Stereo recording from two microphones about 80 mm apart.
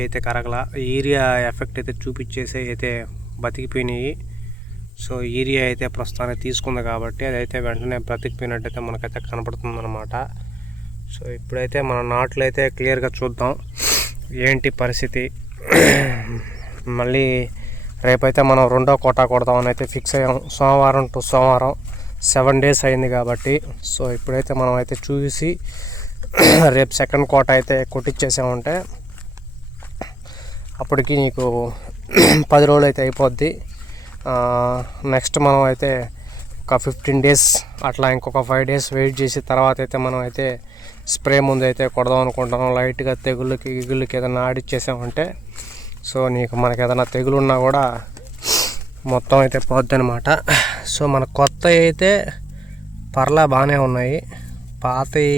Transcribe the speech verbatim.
అయితే కరగల urea effect అయితే చూపించేసి అయితే బతికిపోయినాయి. సో యూరియా అయితే ప్రస్తుతానికి తీసుకుంది కాబట్టి అదైతే వెంటనే బ్రతికిపోయినట్టయితే మనకైతే కనపడుతుంది అనమాట. సో ఇప్పుడైతే మన నాట్లు అయితే క్లియర్గా చూద్దాం ఏంటి పరిస్థితి. మళ్ళీ రేపైతే మనం రెండో కోటా కొడదామని అయితే ఫిక్స్ అయ్యాం. సోమవారం టు సోమవారం సెవెన్ డేస్ అయింది కాబట్టి. సో ఇప్పుడైతే మనం అయితే చూసి రేపు సెకండ్ కోట అయితే కొట్టించేసామంటే అప్పటికి నీకు పది రోజులు అయితే అయిపోద్ది. నెక్స్ట్ మనం అయితే ఒక ఫిఫ్టీన్ డేస్ అట్లా ఇంకొక ఫైవ్ డేస్ వెయిట్ చేసి తర్వాత అయితే మనం అయితే స్ప్రే ముందు అయితే కొడదాం అనుకుంటాం. లైట్గా తెగుళ్ళకి గిగుళ్ళకి ఏదైనా ఆడిచ్చేసామంటే సో నీకు మనకి ఏదైనా తెగులు ఉన్నా కూడా మొత్తం అయితే పోద్ది అనమాట. సో మన కొత్త అయితే పర్లా బాగానే ఉన్నాయి, పాత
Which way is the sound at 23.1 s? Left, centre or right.
Left.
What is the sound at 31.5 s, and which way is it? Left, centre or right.
Speech, left.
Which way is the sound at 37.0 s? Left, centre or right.
Left.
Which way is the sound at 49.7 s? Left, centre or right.
Centre.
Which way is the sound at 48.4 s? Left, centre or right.
Left.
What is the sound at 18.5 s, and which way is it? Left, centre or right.
Speech, left.